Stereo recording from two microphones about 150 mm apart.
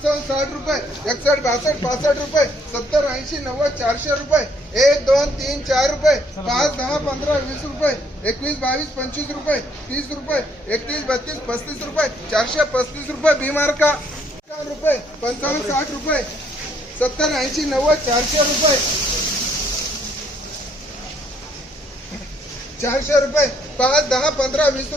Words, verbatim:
साठ रुपये, एकसठ बासष्ट पासष्ट रुपये, सत्तर ऐंशी नव्वद चारशे रुपये, एक दोन तीन चार रुपये, पाच दहा पंधरा वीस रुपये, एकवीस बावीस पंचवीस रुपये, तीस रुपये, एकतीस बत्तीस पस्तीस रुपये, चारशे पस्तीस रुपये बीमार का रुपये, पंचावन्न साठ रुपये, सत्तर ऐंशी नव्वद चारशे रुपये, चारशे रुपये, पाच दहा पंधरा वीस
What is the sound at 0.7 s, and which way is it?
Speech, 5° left (ahead or behind).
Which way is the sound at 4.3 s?
Centre (ahead or behind).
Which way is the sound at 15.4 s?
10° left (ahead or behind).